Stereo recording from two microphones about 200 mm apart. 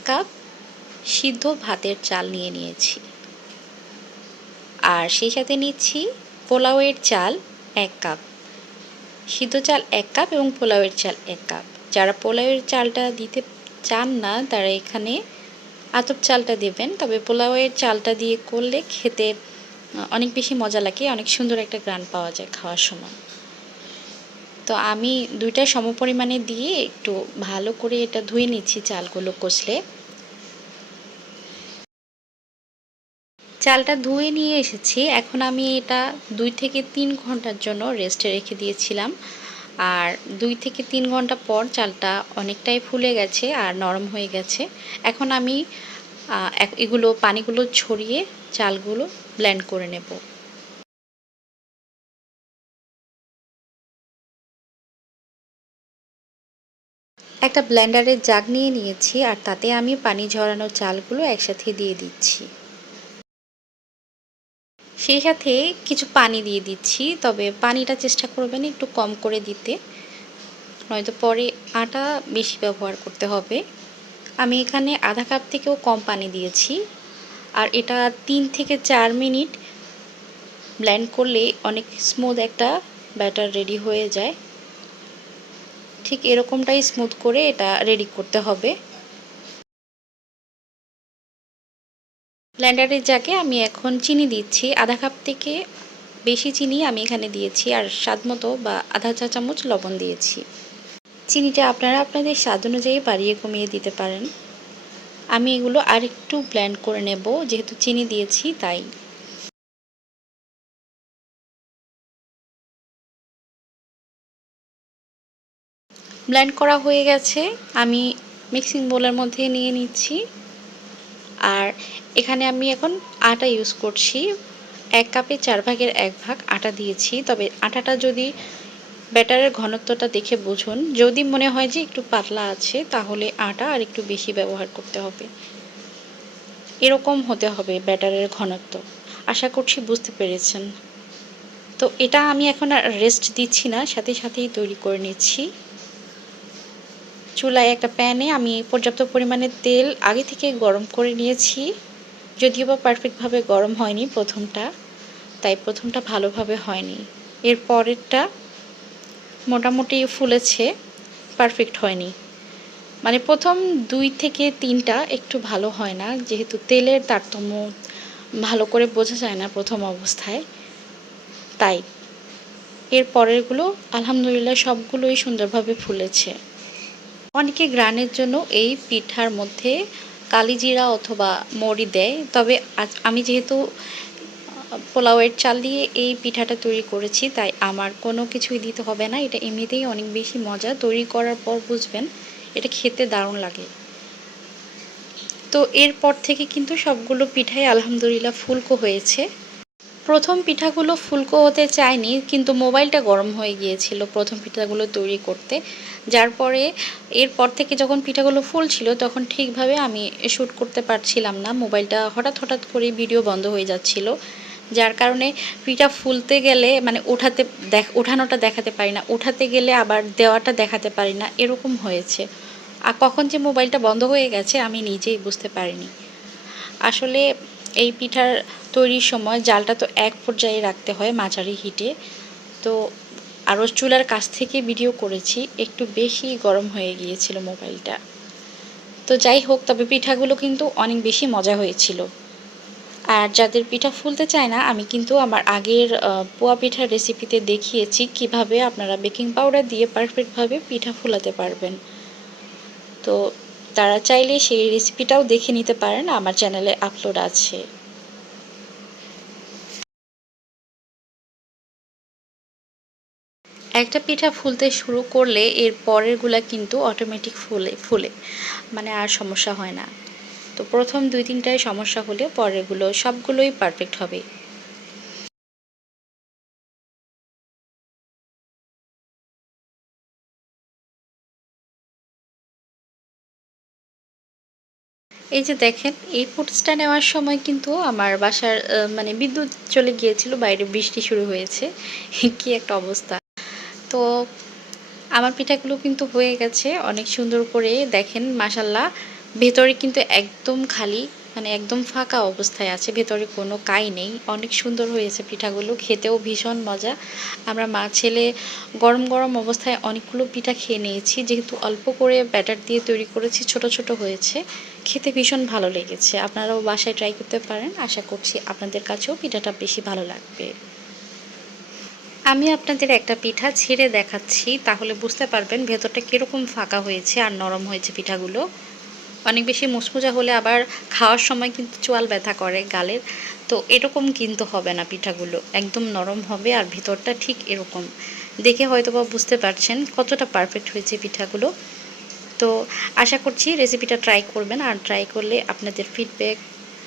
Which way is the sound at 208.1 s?
5° right (ahead or behind).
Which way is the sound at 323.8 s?
5° right (ahead or behind).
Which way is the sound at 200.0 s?
5° right (ahead or behind).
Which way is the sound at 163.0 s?
5° right (ahead or behind).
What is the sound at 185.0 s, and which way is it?
Speech, centre (ahead or behind).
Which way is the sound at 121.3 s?
5° left (ahead or behind).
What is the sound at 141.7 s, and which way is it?
A woman's voice, 5° right (ahead or behind).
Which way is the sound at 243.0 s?
Centre (ahead or behind).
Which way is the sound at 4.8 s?
Centre (ahead or behind).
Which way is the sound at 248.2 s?
Centre (ahead or behind).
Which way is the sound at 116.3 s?
5° right (ahead or behind).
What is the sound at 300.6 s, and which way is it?
A woman's voice, 5° right (ahead or behind).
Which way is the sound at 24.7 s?
Centre (ahead or behind).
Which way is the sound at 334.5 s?
5° right (ahead or behind).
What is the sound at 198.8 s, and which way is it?
Speech, 45° left (ahead or behind).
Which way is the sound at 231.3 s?
Centre (ahead or behind).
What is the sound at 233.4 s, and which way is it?
Speech, centre (ahead or behind).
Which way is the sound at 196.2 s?
45° left (ahead or behind).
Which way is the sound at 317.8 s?
20° right (ahead or behind).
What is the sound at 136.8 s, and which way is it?
Speech, centre (ahead or behind).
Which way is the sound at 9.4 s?
5° right (ahead or behind).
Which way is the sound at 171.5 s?
5° right (ahead or behind).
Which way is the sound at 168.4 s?
Centre (ahead or behind).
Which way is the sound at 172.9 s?
5° right (ahead or behind).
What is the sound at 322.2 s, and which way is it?
A woman's voice, 10° right (ahead or behind).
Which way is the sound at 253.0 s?
Centre (ahead or behind).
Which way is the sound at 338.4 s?
10° right (ahead or behind).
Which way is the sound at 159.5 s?
Centre (ahead or behind).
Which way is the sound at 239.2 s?
Centre (ahead or behind).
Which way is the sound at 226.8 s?
Centre (ahead or behind).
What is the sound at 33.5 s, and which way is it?
A woman's voice, 10° right (ahead or behind).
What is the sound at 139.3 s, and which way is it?
A woman's voice, 5° right (ahead or behind).